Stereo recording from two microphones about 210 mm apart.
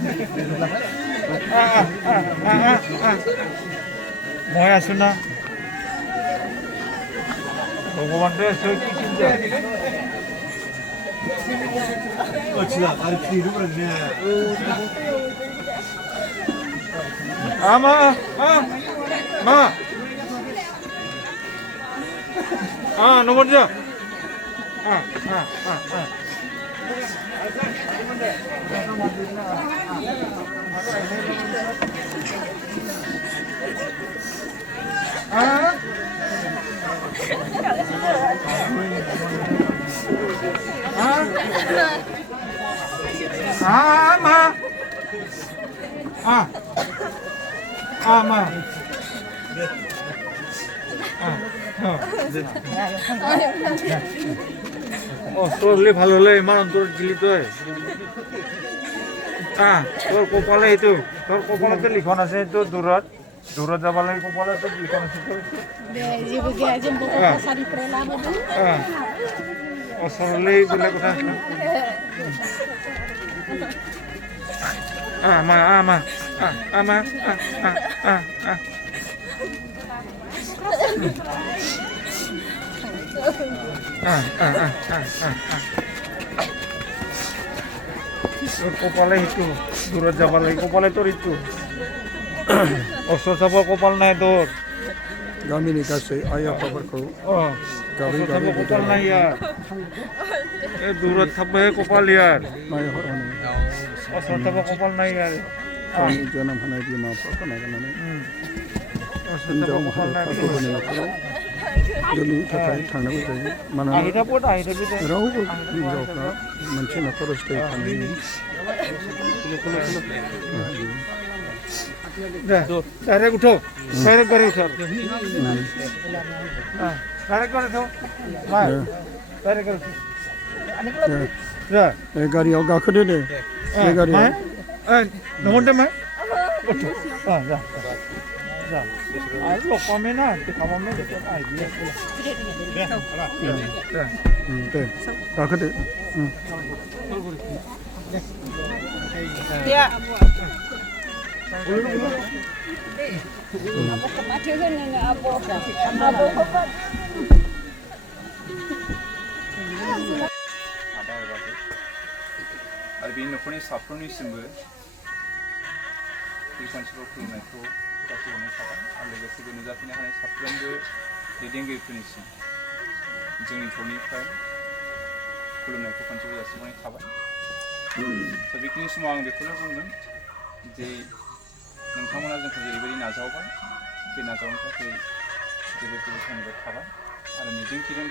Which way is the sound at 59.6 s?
55° left (ahead or behind).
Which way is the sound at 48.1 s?
25° left (ahead or behind).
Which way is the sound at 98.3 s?
60° left (ahead or behind).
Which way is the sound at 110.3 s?
Centre (ahead or behind).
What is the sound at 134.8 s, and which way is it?
Speech, 60° right (ahead or behind).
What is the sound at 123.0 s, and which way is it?
Speech, 45° left (ahead or behind).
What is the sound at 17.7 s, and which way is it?
A man's voice, 25° left (ahead or behind).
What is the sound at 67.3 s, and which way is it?
Speech, 25° right (ahead or behind).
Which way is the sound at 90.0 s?
50° left (ahead or behind).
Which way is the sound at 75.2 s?
50° left (ahead or behind).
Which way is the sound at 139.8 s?
35° right (ahead or behind).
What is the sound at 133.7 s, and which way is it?
Speech, 40° right (ahead or behind).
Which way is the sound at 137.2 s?
45° right (ahead or behind).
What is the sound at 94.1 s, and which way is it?
Speech, 35° left (ahead or behind).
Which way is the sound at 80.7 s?
20° left (ahead or behind).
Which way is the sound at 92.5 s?
5° left (ahead or behind).